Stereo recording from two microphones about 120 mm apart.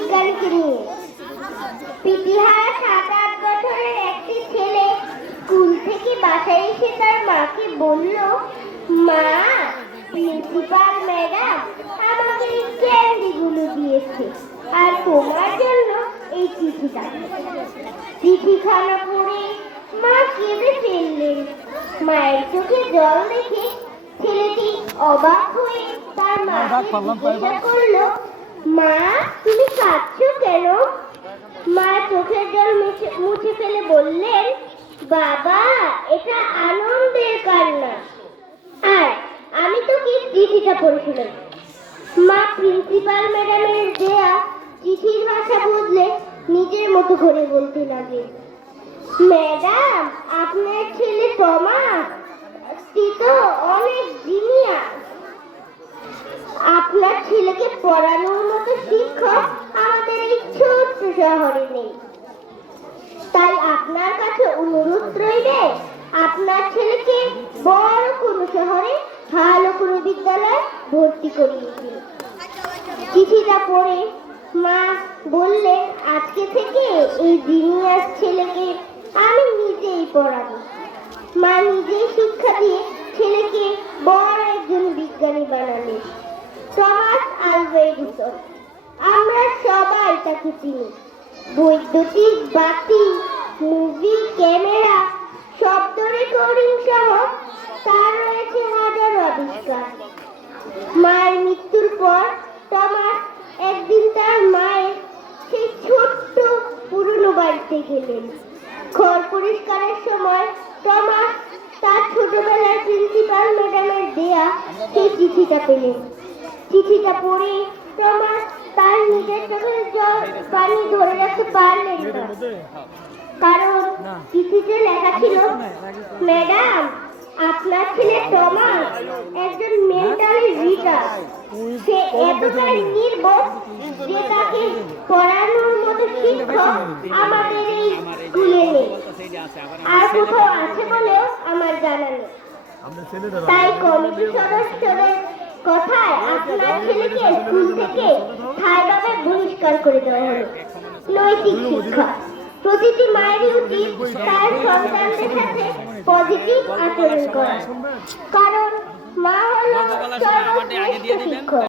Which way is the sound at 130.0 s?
45° left (ahead or behind).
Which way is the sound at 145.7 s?
50° left (ahead or behind).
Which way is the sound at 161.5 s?
45° left (ahead or behind).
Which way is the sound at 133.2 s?
45° left (ahead or behind).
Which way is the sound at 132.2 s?
60° left (ahead or behind).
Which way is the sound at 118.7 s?
60° left (ahead or behind).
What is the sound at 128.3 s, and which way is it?
A child's voice, 70° left (ahead or behind).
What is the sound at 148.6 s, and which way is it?
Speech, 55° left (ahead or behind).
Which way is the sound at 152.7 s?
55° left (ahead or behind).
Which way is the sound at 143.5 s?
50° left (ahead or behind).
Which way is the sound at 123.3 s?
50° left (ahead or behind).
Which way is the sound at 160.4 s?
5° right (ahead or behind).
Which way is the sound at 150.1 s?
20° left (ahead or behind).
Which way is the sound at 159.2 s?
45° left (ahead or behind).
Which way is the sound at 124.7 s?
55° left (ahead or behind).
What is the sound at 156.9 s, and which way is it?
A woman's voice, 15° left (ahead or behind).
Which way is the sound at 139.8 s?
50° left (ahead or behind).